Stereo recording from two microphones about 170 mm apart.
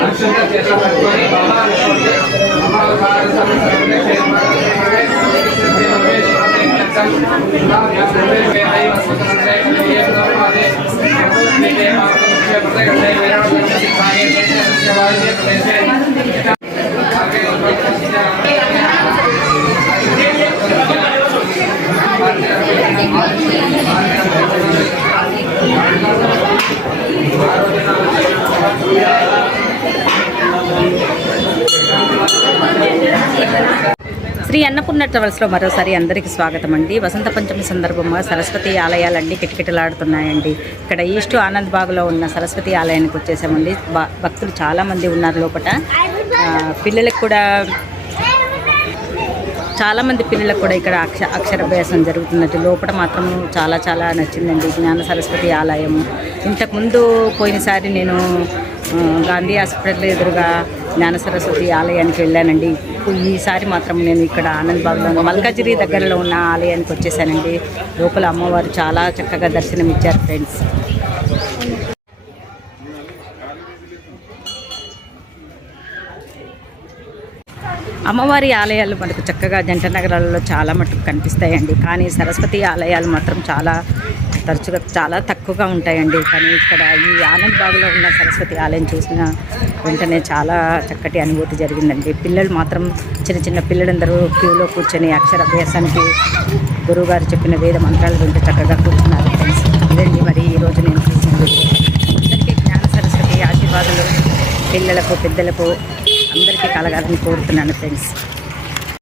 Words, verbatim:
శ్రీ అన్నపూర్ణ ట్రావెల్స్లో మరోసారి అందరికీ స్వాగతం అండి. వసంత పంచమి సందర్భంగా సరస్వతి ఆలయాలన్నీ కిటకిటలాడుతున్నాయండి. ఇక్కడ ఈస్ట్ ఆనంద్ బాగులో ఉన్న సరస్వతి ఆలయానికి వచ్చేసామండి. భక్తులు చాలామంది ఉన్నారు లోపల. పిల్లలకు కూడా చాలామంది పిల్లలకు కూడా ఇక్కడ అక్ష అక్షరాభ్యాసం జరుగుతున్నట్టు. లోపల మాత్రం చాలా చాలా నచ్చిందండి జ్ఞాన సరస్వతి ఆలయము. ఇంతకుముందు పోయినసారి నేను గాంధీ హాస్పిటల్ ఎదురుగా జ్ఞాన సరస్వతి ఆలయానికి వెళ్ళానండి. ఈసారి మాత్రం నేను ఇక్కడ ఆనంద్ బాగ్లో మల్కాజిరి దగ్గరలో ఉన్న ఆలయానికి వచ్చేసానండి. లోపల అమ్మవారు చాలా చక్కగా దర్శనం ఇచ్చారు ఫ్రెండ్స్. అమ్మవారి ఆలయాలు మనకు చక్కగా జంట నగరాలలో చాలా మటుకు కనిపిస్తాయండి. కానీ సరస్వతి ఆలయాలు మాత్రం చాలా తరచుగా చాలా తక్కువగా ఉంటాయండి. కానీ ఇక్కడ ఈ ఆనంద్ బాగులో ఉన్న సరస్వతి ఆలయం చూసిన వెంటనే చాలా చక్కటి అనుభూతి జరిగిందండి. పిల్లలు మాత్రం చిన్న చిన్న పిల్లలందరూ క్యూలో కూర్చొని అక్షరాభ్యాసానికి గురువుగారు చెప్పిన వేద మంత్రాలు వింటూ చక్కగా కూర్చున్నారు ఫ్రెండ్స్. ఇదండి మరి ఈరోజు నేను చూసిన అందరికీ జ్ఞాన సరస్వతి ఆశీర్వాదాలు పిల్లలకు పెద్దలకు అందరికీ కలగాలని కోరుతున్నాను ఫ్రెండ్స్.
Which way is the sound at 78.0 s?
Centre (ahead or behind).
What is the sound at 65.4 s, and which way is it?
Speech, centre (ahead or behind).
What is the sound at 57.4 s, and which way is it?
Speech, centre (ahead or behind).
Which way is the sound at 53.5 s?
Centre (ahead or behind).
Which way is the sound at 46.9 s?
Centre (ahead or behind).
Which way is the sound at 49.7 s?
Centre (ahead or behind).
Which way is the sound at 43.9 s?
Centre (ahead or behind).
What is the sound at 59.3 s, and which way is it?
Speech, centre (ahead or behind).